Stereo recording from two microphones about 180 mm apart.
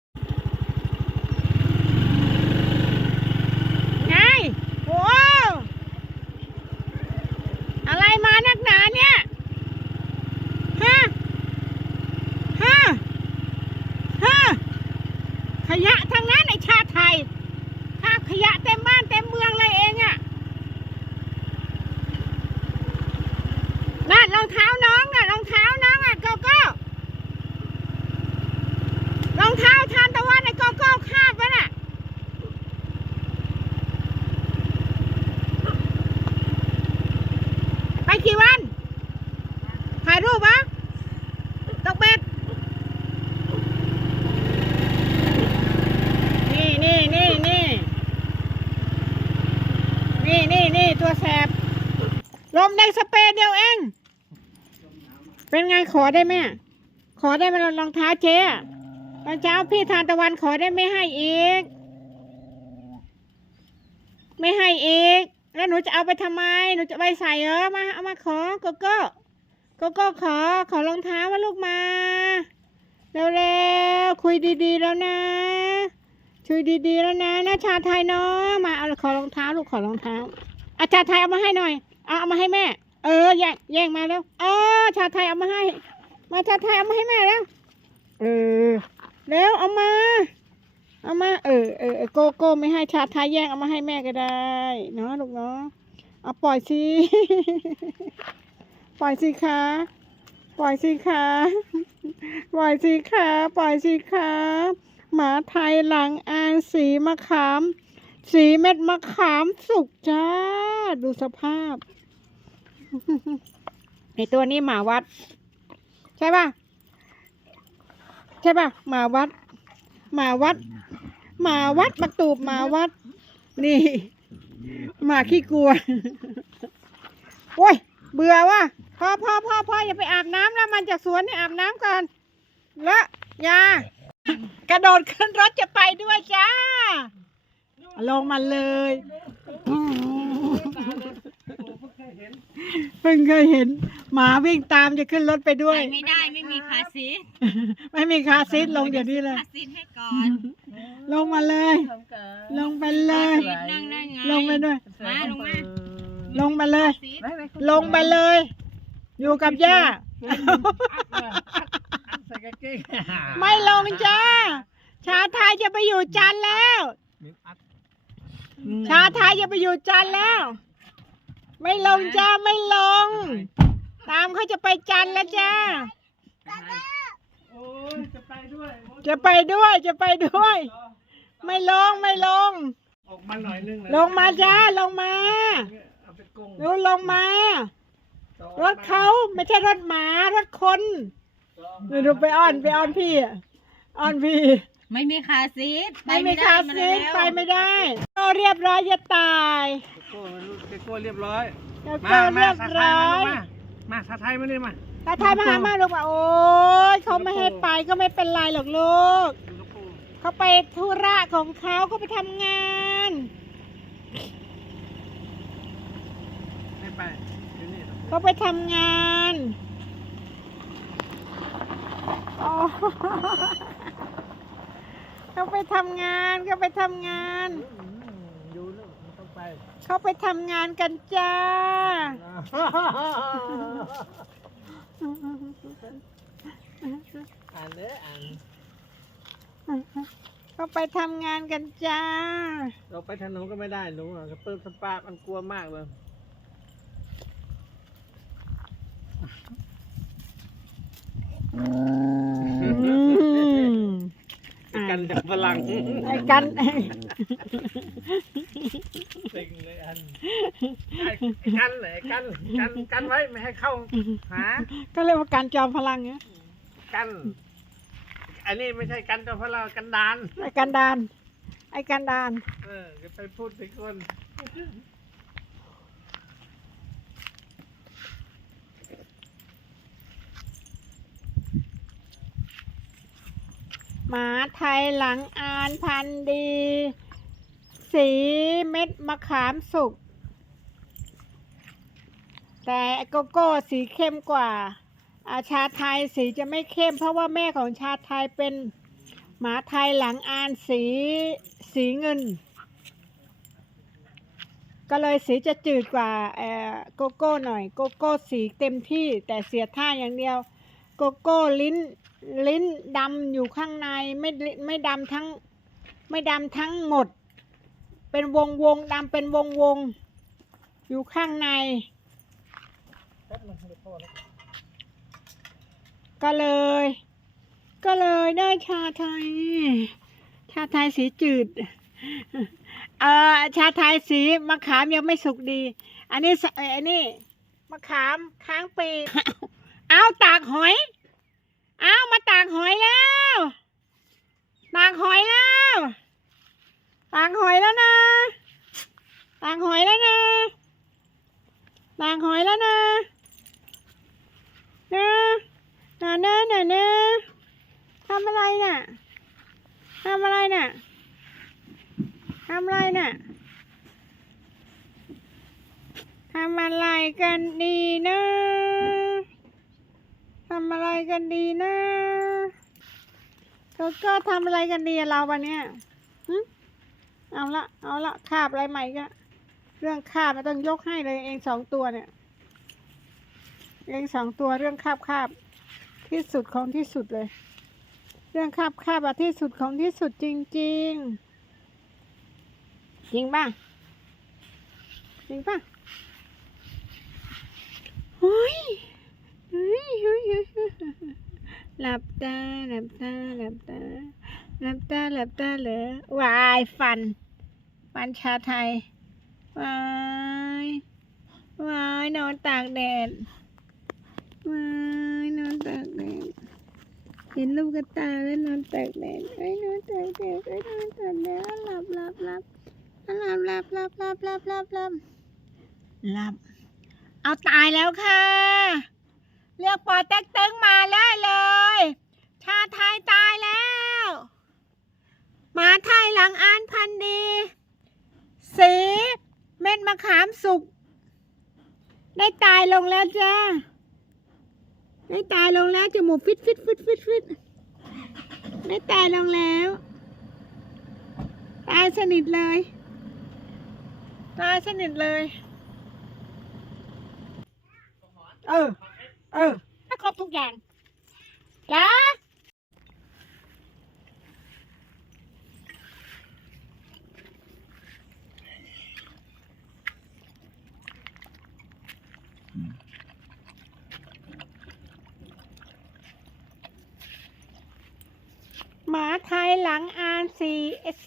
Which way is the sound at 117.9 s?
Centre (ahead or behind).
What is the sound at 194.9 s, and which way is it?
A woman's voice, 60° left (ahead or behind).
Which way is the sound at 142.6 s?
10° right (ahead or behind).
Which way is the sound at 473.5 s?
15° right (ahead or behind).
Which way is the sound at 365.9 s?
10° left (ahead or behind).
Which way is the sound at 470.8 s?
10° left (ahead or behind).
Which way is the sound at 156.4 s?
5° right (ahead or behind).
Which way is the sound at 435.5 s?
10° right (ahead or behind).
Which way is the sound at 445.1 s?
10° right (ahead or behind).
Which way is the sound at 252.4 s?
80° left.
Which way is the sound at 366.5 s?
5° left (ahead or behind).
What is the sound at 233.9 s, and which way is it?
Speech, centre (ahead or behind).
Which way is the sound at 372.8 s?
25° right (ahead or behind).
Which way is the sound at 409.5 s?
Centre (ahead or behind).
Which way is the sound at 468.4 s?
15° right (ahead or behind).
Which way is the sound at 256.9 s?
15° right (ahead or behind).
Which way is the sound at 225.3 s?
5° right (ahead or behind).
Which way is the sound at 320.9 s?
Centre (ahead or behind).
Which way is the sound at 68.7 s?
Centre (ahead or behind).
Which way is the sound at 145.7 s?
40° left (ahead or behind).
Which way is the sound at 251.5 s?
15° right (ahead or behind).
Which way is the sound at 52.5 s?
Centre (ahead or behind).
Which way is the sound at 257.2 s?
5° left (ahead or behind).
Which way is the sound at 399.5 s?
5° left (ahead or behind).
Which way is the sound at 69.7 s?
5° left (ahead or behind).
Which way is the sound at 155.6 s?
15° left (ahead or behind).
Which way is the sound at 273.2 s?
20° right (ahead or behind).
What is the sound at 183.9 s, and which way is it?
Speech, 10° right (ahead or behind).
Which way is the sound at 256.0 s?
10° left (ahead or behind).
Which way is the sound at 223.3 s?
10° right (ahead or behind).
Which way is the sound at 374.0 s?
5° left (ahead or behind).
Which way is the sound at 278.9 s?
65° right (ahead or behind).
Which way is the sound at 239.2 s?
20° right (ahead or behind).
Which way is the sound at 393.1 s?
5° left (ahead or behind).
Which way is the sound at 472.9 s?
Centre (ahead or behind).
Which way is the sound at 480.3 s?
5° right (ahead or behind).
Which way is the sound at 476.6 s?
15° right (ahead or behind).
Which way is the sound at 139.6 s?
Centre (ahead or behind).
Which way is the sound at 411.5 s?
Centre (ahead or behind).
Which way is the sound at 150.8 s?
Centre (ahead or behind).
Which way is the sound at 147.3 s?
5° right (ahead or behind).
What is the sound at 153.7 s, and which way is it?
Speech, 40° left (ahead or behind).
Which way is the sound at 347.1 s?
15° left (ahead or behind).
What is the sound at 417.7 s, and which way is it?
Speech, centre (ahead or behind).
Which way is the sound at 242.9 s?
15° left (ahead or behind).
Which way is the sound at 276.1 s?
25° right (ahead or behind).